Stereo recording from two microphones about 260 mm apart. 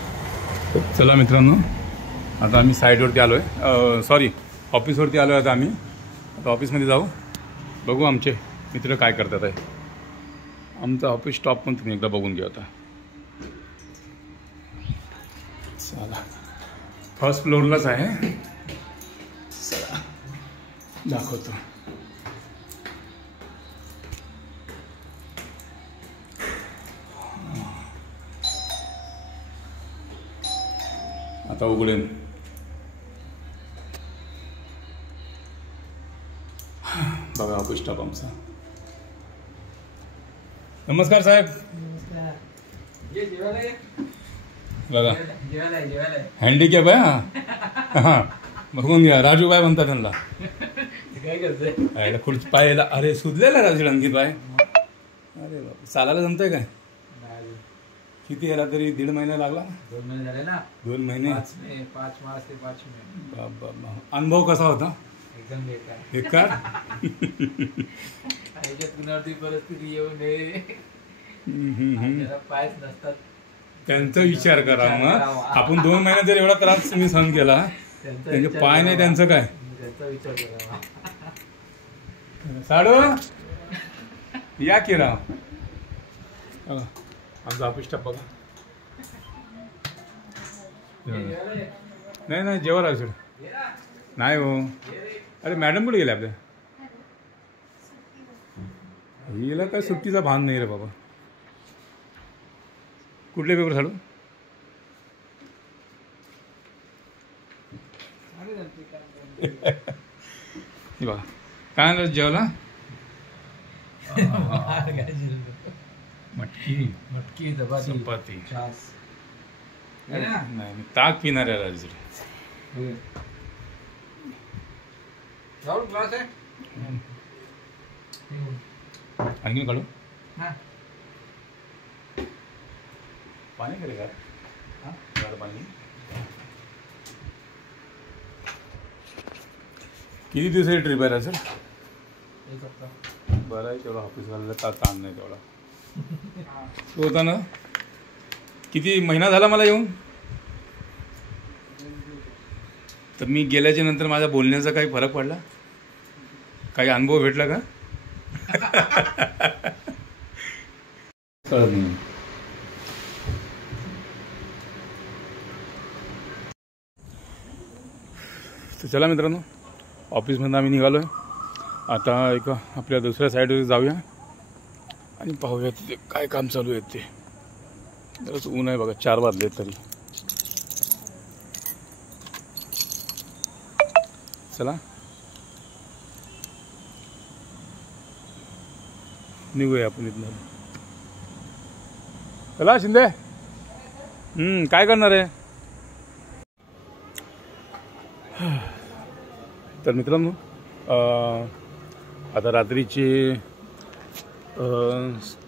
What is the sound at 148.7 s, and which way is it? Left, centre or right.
A man's voice, centre.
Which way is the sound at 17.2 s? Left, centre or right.
Centre.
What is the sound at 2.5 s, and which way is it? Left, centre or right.
A man's voice, centre.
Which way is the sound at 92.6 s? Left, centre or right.
Centre.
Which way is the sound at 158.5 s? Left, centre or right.
Centre.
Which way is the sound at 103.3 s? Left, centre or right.
Centre.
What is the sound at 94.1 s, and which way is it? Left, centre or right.
A man's voice, centre.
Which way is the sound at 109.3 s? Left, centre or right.
Centre.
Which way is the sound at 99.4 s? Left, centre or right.
Centre.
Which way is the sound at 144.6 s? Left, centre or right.
Centre.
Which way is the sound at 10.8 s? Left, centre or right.
Centre.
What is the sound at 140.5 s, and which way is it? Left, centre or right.
A man's voice, centre.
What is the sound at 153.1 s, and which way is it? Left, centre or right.
A man's voice, centre.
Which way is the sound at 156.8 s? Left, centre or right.
Centre.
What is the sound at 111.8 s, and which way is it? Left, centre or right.
A man's voice, centre.